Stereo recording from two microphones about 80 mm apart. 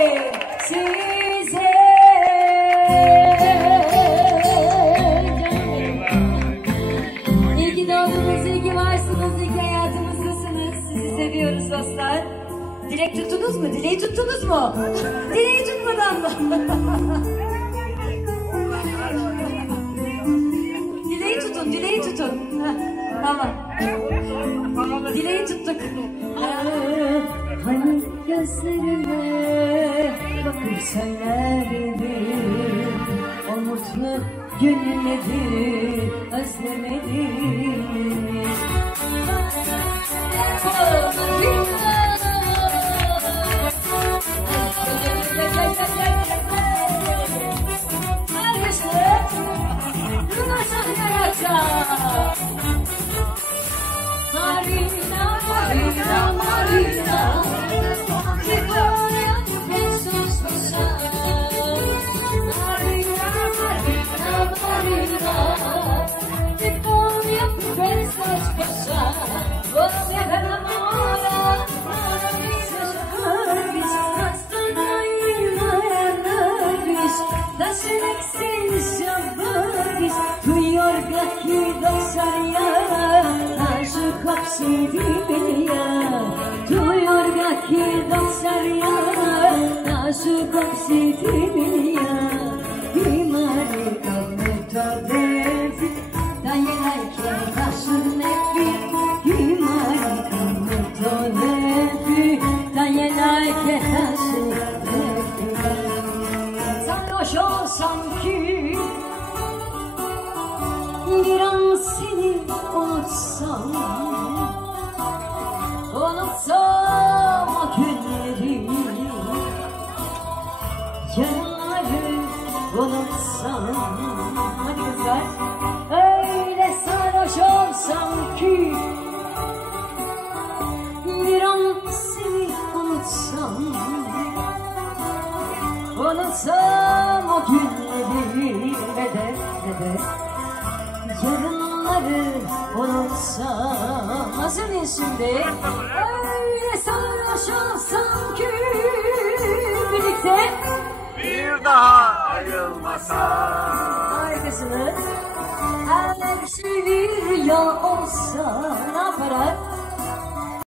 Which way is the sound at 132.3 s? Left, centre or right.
Centre.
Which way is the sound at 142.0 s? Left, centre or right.
Centre.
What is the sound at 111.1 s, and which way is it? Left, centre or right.
Music, centre.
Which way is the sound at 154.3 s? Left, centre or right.
Left.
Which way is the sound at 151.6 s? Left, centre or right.
Centre.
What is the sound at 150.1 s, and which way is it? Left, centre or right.
Music, left.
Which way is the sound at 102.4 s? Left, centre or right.
Right.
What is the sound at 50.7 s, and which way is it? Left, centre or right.
Music, centre.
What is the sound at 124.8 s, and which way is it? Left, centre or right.
Music, right.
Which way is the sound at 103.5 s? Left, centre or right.
Centre.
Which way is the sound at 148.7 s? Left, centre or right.
Right.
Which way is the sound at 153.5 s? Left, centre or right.
Centre.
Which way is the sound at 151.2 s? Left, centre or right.
Centre.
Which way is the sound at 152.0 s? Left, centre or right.
Centre.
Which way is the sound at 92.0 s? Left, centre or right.
Left.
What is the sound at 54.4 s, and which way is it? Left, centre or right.
Music, centre.